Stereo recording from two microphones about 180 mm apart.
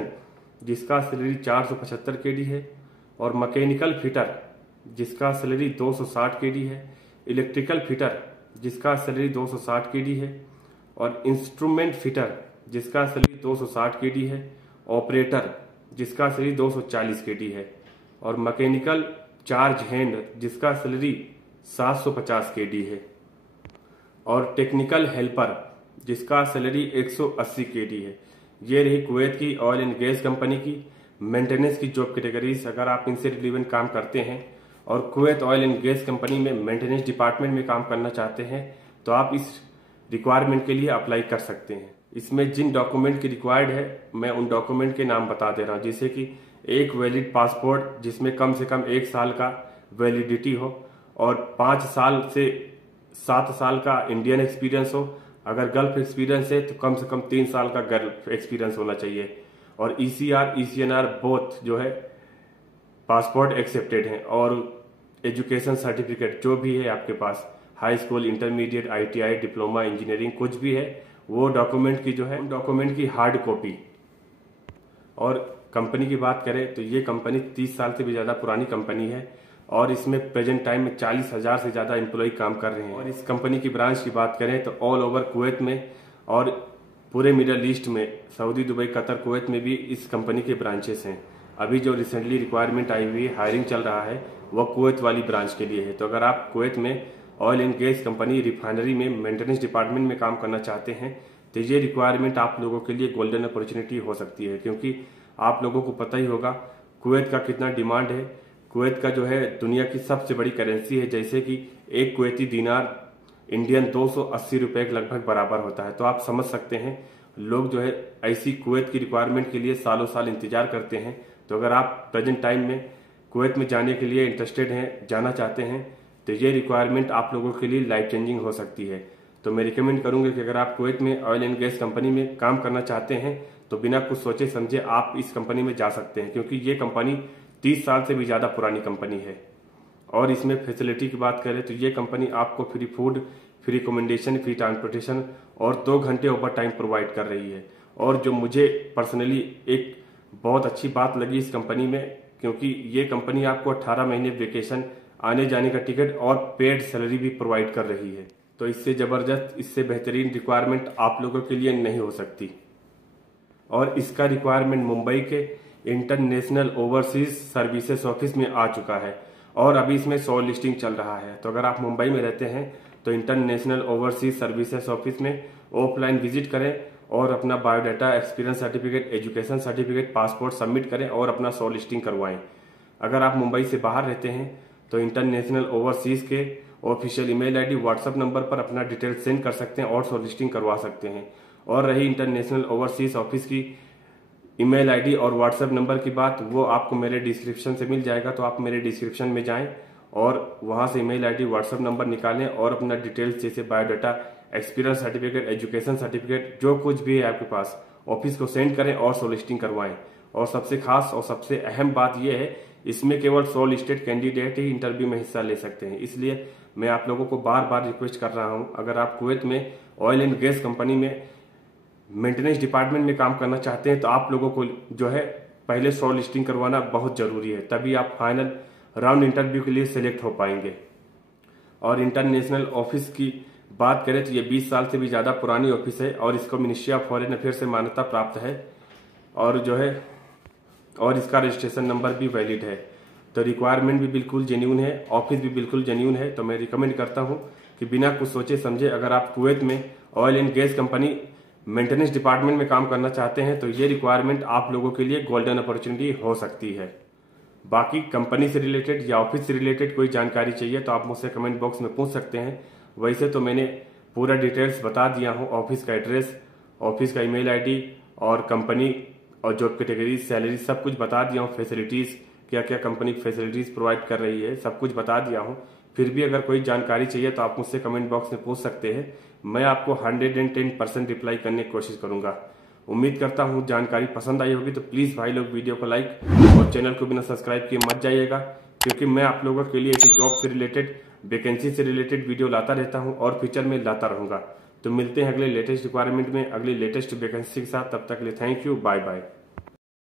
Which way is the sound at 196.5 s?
5° left (ahead or behind).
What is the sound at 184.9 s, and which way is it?
A man's voice, 5° left (ahead or behind).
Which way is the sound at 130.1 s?
5° left (ahead or behind).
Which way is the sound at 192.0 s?
Centre (ahead or behind).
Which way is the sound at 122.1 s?
Centre (ahead or behind).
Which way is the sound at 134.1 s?
25° left (ahead or behind).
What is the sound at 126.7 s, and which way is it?
A man's voice, 25° left (ahead or behind).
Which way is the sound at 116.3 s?
Centre (ahead or behind).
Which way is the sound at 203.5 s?
20° left (ahead or behind).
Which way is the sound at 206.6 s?
5° left (ahead or behind).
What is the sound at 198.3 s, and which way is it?
Speech, 5° left (ahead or behind).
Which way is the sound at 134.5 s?
5° left (ahead or behind).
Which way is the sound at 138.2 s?
Centre (ahead or behind).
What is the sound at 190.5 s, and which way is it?
A man's voice, 5° left (ahead or behind).